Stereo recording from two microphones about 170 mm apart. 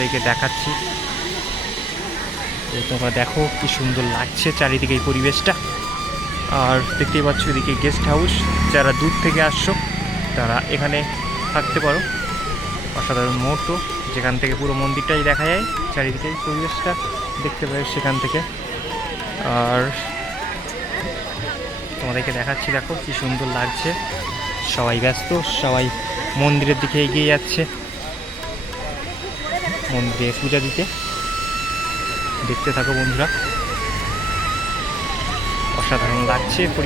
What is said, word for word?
একে দেখাচ্ছি। তো তোমরা দেখো কি সুন্দর লাগছে চারিদিকে এই পরিবেশটা। আর দেখতেই পাচ্ছ এদিকে গেস্ট হাউস, যারা দূর থেকে আসছো তারা এখানে থাকতে পারো। অসাধারণ মুহূর্ত, যেখান থেকে পুরো মন্দিরটাই দেখা যায়, চারিদিকে এই পরিবেশটা দেখতে পাই সেখান থেকে। আর তোমাদেরকে দেখাচ্ছি, দেখো কি সুন্দর লাগছে। সবাই ব্যস্ত, সবাই মন্দিরের দিকে এগিয়ে যাচ্ছে মন্দিরে পূজা দিতে। দেখতে থাকো বন্ধুরা, অসাধারণ লাগছে।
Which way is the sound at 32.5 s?
Centre (ahead or behind).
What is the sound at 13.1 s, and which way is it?
Speech, centre (ahead or behind).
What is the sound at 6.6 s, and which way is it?
Speech, 20° right (ahead or behind).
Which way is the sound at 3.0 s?
5° left (ahead or behind).